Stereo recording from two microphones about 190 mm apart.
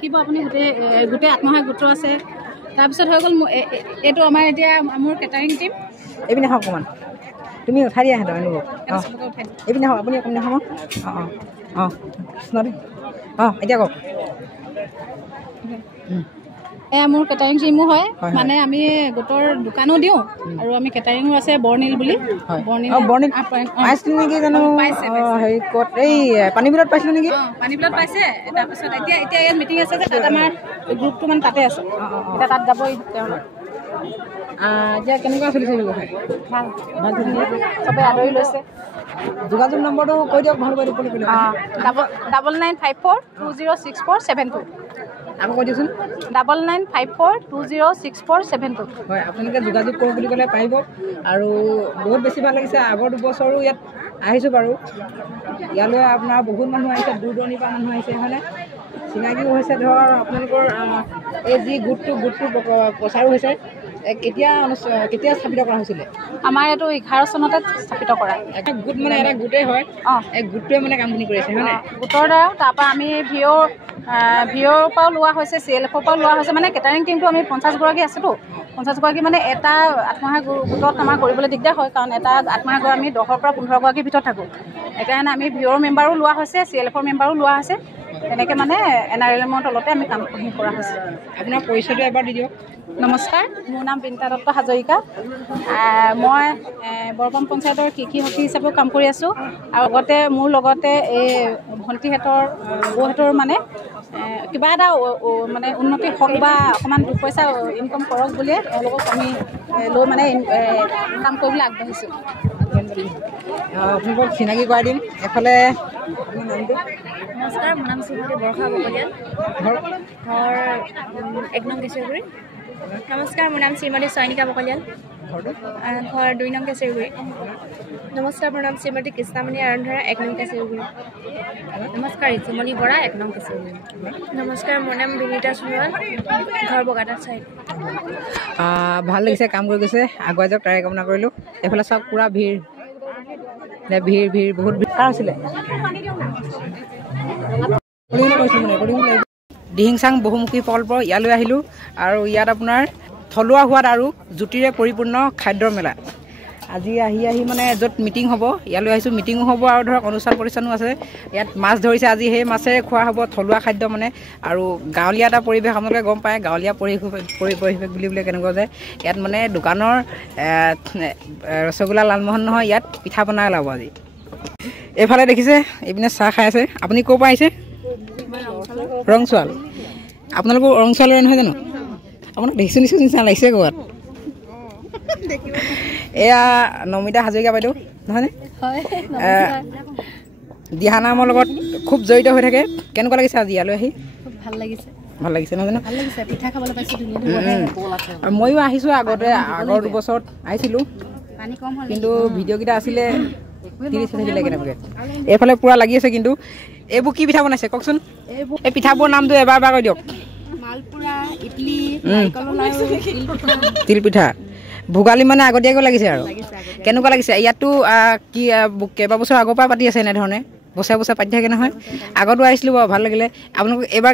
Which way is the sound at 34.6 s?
70° right (ahead or behind).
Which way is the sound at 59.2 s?
55° left (ahead or behind).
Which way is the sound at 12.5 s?
5° left (ahead or behind).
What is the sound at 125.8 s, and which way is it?
A woman's voice, 55° right (ahead or behind).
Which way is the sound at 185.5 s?
15° left (ahead or behind).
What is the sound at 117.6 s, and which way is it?
A woman's voice, 65° right (ahead or behind).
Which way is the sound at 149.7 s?
Centre (ahead or behind).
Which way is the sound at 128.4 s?
60° right (ahead or behind).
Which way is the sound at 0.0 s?
90° right.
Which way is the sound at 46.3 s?
5° right (ahead or behind).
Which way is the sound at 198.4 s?
5° right (ahead or behind).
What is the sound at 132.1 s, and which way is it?
A woman's voice, 60° right (ahead or behind).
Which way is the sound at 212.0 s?
15° left (ahead or behind).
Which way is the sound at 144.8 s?
5° right (ahead or behind).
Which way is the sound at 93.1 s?
75° left (ahead or behind).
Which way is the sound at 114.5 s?
20° right (ahead or behind).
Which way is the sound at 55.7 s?
60° left (ahead or behind).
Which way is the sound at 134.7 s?
60° right (ahead or behind).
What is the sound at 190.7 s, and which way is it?
Speech, 20° left (ahead or behind).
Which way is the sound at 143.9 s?
65° right (ahead or behind).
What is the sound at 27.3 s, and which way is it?
A woman's voice, 60° right (ahead or behind).